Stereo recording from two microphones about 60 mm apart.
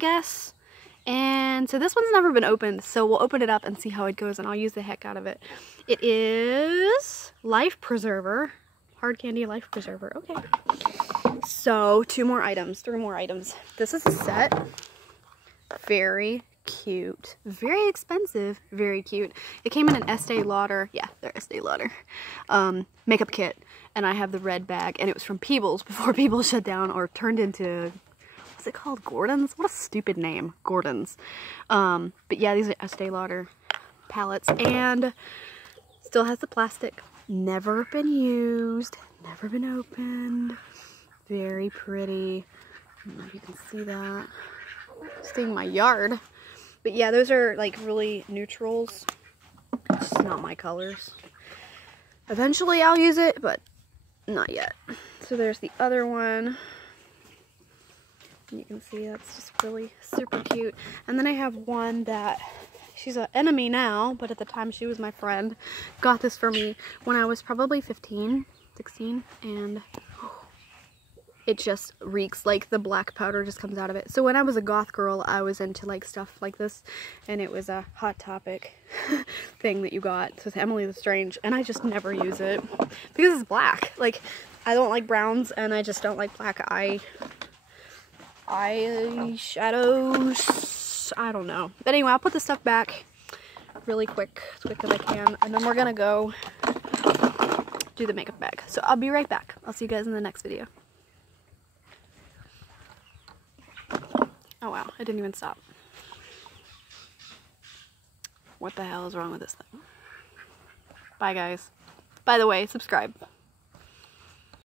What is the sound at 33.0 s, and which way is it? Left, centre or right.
Speech, left.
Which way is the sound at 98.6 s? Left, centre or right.
Left.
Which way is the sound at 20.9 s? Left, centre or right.
Left.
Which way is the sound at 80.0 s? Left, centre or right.
Left.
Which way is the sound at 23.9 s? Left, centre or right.
Left.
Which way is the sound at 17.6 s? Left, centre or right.
Left.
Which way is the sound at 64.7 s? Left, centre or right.
Left.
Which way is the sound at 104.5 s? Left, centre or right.
Centre.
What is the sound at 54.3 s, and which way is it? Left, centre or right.
Speech, left.